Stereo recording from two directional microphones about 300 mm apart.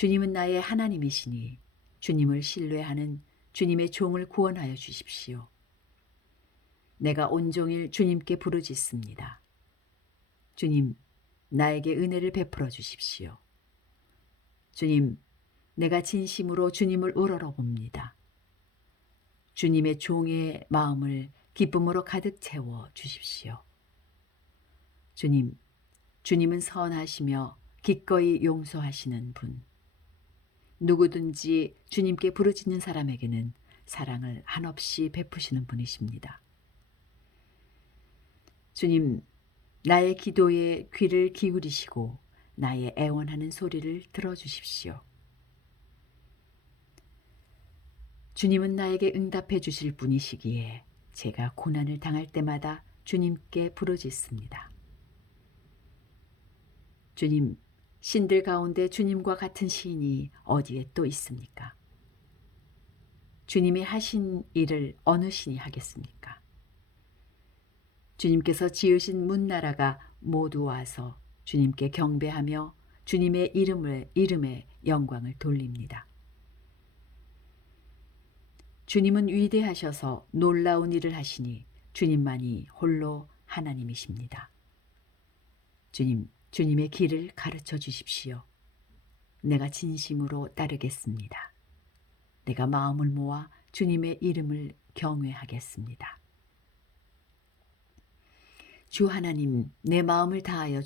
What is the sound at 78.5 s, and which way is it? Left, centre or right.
Speech, left.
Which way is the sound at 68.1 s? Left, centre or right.
Left.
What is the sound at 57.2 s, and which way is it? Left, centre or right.
Speech, left.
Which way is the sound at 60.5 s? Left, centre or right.
Left.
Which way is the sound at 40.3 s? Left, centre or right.
Left.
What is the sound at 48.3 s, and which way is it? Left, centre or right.
Speech, left.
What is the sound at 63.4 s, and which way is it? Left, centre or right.
Speech, left.